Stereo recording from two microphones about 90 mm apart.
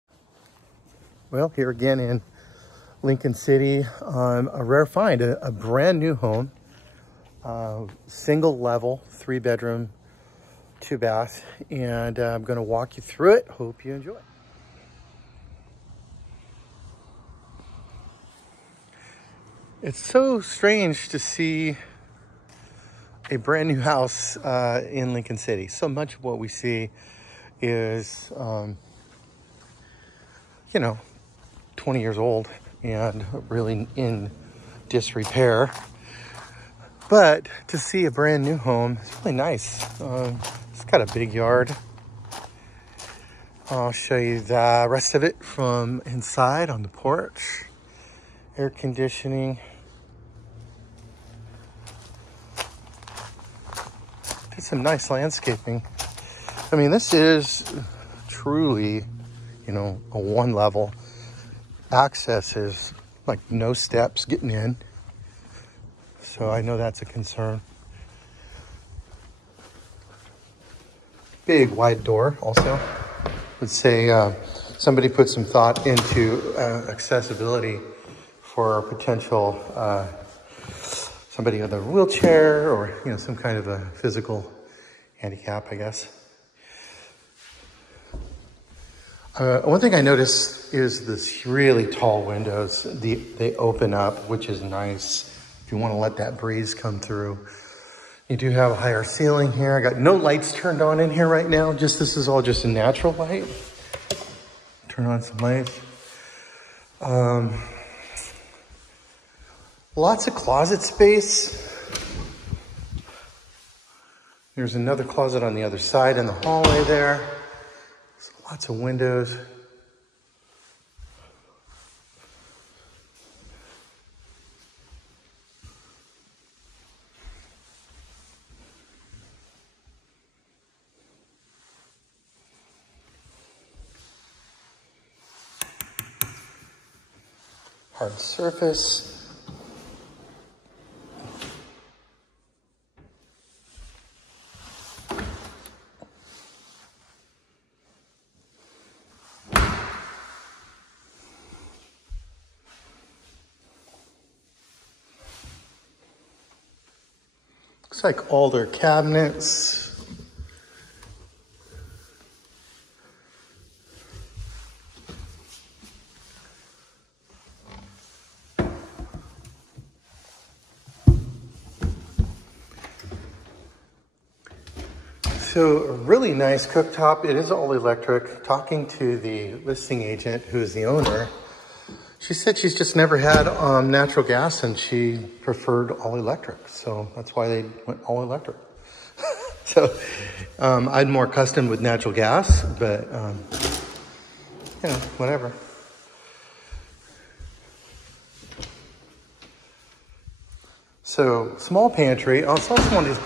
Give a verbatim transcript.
Well, here again in Lincoln City, um, a rare find, a, a brand new home, uh, single level, three bedroom, two bath, and uh, I'm going to walk you through it. Hope you enjoy. It's so strange to see a brand new house uh, in Lincoln City. So much of what we see is, um, you know, twenty years old and really in disrepair. But to see a brand new home is really nice. Um, it's got a big yard. I'll show you the rest of it from inside on the porch. Air conditioning. Did some nice landscaping. I mean, this is truly, you know, a one level. Access is like no steps getting in. So I know that's a concern. Big wide door also. Let's say uh, somebody put some thought into uh, accessibility for potential uh, somebody with a wheelchair or, you know, some kind of a physical handicap, I guess. Uh, one thing I noticed is this really tall windows. The, they open up, which is nice if you want to let that breeze come through. You do have a higher ceiling here. I got no lights turned on in here right now. Just this is all just a natural light. Turn on some lights. Um, lots of closet space. There's another closet on the other side in the hallway there. Lots of windows. Hard surface. Looks like all their cabinets. So a really nice cooktop. It is all electric. Talking to the listing agent, who is the owner, she said she's just never had um, natural gas and she preferred all electric. So that's why they went all electric. So um, I'm more accustomed with natural gas, but um, you know, whatever. So small pantry. I also wanted to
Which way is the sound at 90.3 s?
40° left (ahead or behind).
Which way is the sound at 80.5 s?
20° left (ahead or behind).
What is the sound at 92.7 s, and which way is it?
A man's voice, 30° left (ahead or behind).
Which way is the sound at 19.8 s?
5° left (ahead or behind).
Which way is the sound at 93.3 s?
15° left (ahead or behind).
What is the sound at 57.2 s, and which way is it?
Speech, 20° left (ahead or behind).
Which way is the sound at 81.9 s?
25° left (ahead or behind).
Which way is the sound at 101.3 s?
35° left (ahead or behind).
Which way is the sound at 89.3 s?
55° left (ahead or behind).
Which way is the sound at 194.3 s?
40° left (ahead or behind).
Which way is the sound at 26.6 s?
25° left (ahead or behind).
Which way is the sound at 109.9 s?
40° left (ahead or behind).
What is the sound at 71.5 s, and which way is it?
Speech, 35° left (ahead or behind).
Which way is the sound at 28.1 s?
50° left (ahead or behind).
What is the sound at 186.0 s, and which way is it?
Speech, 35° left (ahead or behind).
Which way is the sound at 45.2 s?
20° left (ahead or behind).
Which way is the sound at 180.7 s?
40° left (ahead or behind).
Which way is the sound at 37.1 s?
30° left (ahead or behind).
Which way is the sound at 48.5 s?
25° left (ahead or behind).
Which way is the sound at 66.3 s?
25° left (ahead or behind).